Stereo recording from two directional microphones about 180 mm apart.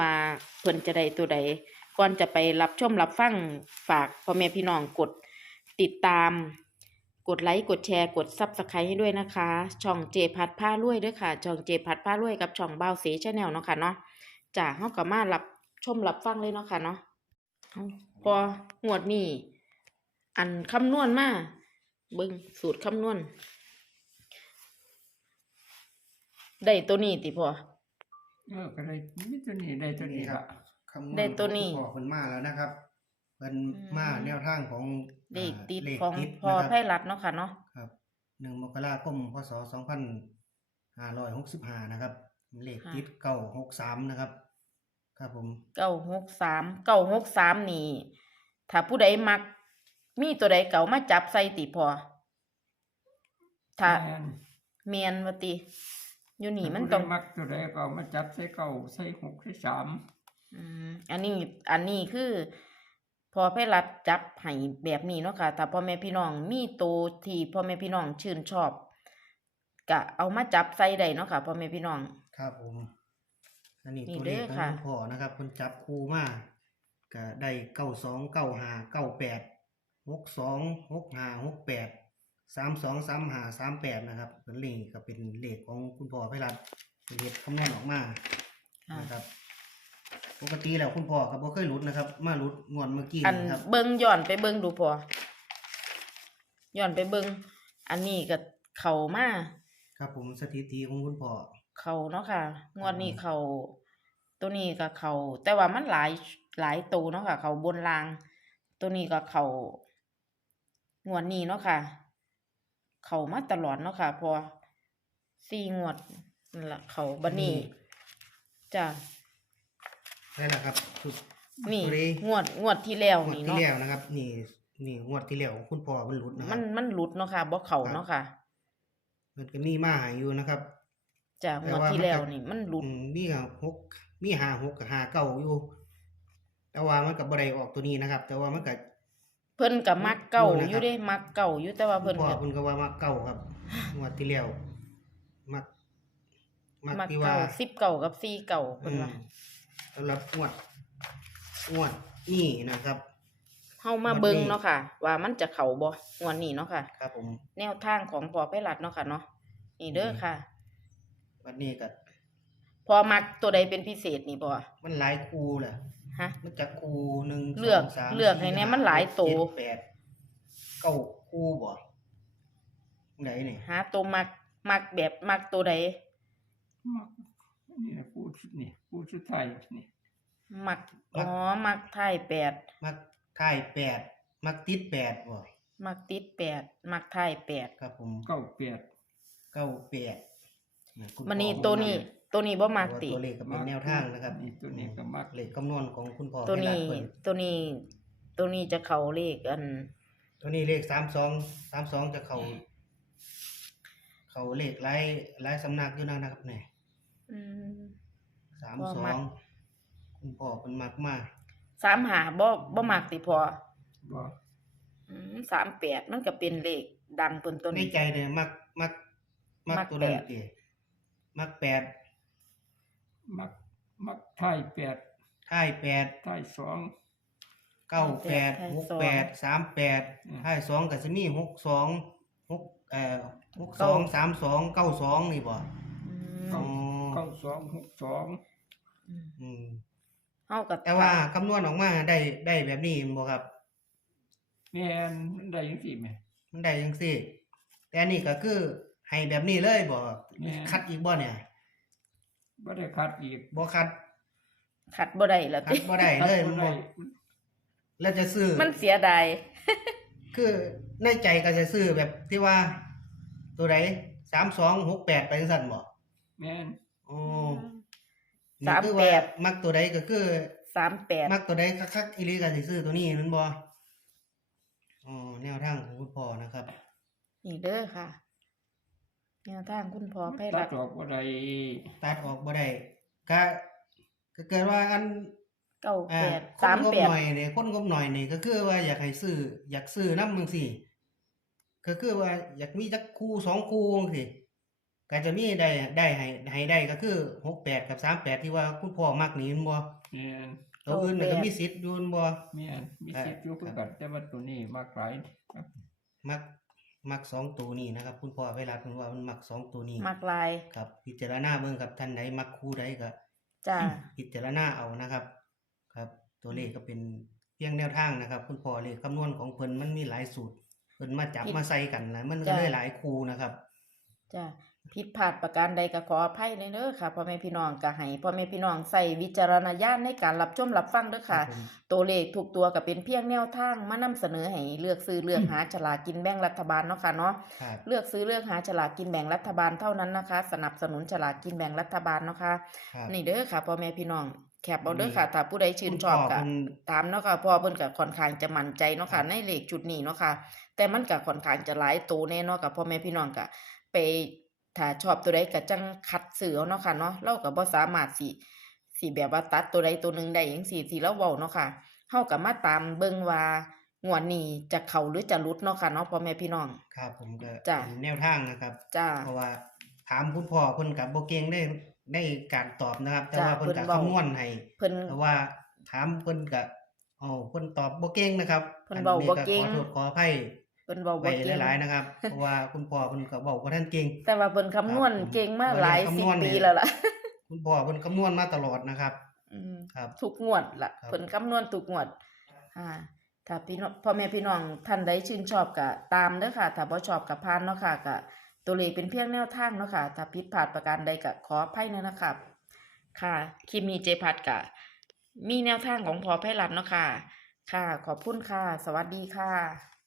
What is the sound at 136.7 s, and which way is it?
Speech, 50° left (ahead or behind).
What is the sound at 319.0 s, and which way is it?
A man's voice, 45° left (ahead or behind).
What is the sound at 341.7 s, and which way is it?
A woman's voice, 15° right (ahead or behind).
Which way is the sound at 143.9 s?
50° left (ahead or behind).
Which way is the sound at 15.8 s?
15° left (ahead or behind).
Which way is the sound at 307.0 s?
45° left (ahead or behind).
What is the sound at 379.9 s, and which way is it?
A man's voice, 50° left (ahead or behind).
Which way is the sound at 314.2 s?
45° left (ahead or behind).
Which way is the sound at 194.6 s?
35° left (ahead or behind).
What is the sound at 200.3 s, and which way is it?
A man's voice, 45° left (ahead or behind).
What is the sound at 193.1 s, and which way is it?
A man's voice, 45° left (ahead or behind).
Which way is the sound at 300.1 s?
35° left (ahead or behind).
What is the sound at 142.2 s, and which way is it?
Speech, 50° left (ahead or behind).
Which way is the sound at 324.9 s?
20° right (ahead or behind).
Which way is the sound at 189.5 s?
50° left (ahead or behind).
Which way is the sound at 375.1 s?
50° left (ahead or behind).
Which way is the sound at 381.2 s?
50° left (ahead or behind).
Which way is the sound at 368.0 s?
45° left (ahead or behind).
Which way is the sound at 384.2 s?
15° right (ahead or behind).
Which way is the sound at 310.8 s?
45° left (ahead or behind).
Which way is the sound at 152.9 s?
55° left (ahead or behind).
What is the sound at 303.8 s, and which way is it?
Speech, 30° left (ahead or behind).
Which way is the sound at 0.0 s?
10° right (ahead or behind).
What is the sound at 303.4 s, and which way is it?
Speech, 45° left (ahead or behind).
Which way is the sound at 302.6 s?
30° left (ahead or behind).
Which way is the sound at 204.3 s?
50° left (ahead or behind).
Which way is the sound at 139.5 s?
Centre (ahead or behind).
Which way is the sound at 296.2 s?
45° left (ahead or behind).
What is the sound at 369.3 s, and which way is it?
A man's voice, 45° left (ahead or behind).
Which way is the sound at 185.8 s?
5° right (ahead or behind).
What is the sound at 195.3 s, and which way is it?
A man's voice, 45° left (ahead or behind).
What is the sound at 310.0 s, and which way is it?
A woman's voice, 15° right (ahead or behind).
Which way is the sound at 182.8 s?
45° left (ahead or behind).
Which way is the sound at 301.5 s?
45° left (ahead or behind).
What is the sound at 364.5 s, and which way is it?
A woman's voice, 20° right (ahead or behind).